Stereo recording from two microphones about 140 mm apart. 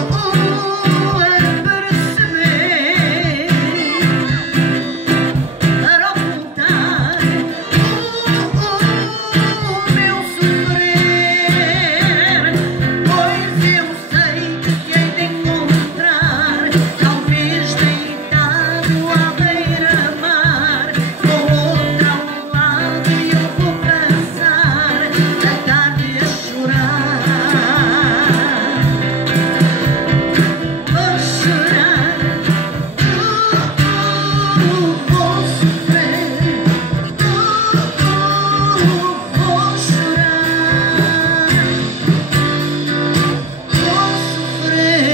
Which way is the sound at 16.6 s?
50° right (ahead or behind).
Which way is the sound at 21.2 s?
50° right (ahead or behind).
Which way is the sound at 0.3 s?
55° right (ahead or behind).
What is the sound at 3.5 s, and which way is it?
Music, 50° right (ahead or behind).